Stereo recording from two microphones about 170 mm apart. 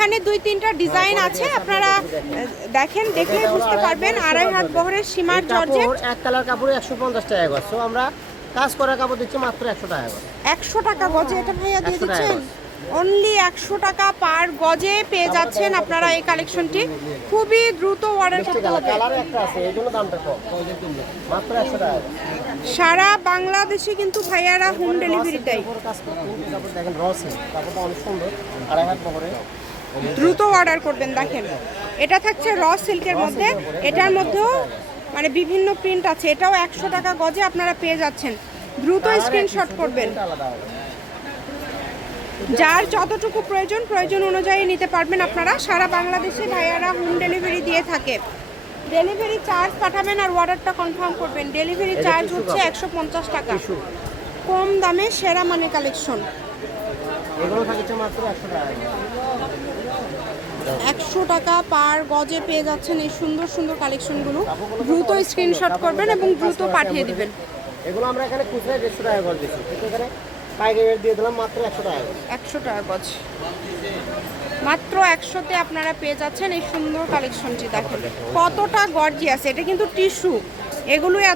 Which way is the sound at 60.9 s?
30° right (ahead or behind).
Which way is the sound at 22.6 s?
5° right (ahead or behind).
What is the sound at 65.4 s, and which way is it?
Speech, 5° left (ahead or behind).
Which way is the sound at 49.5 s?
Centre (ahead or behind).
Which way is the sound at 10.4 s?
10° right (ahead or behind).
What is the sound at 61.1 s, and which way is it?
Speech, 30° right (ahead or behind).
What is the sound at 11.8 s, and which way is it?
Speech, centre (ahead or behind).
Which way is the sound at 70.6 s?
5° left (ahead or behind).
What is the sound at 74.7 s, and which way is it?
Speech, 5° right (ahead or behind).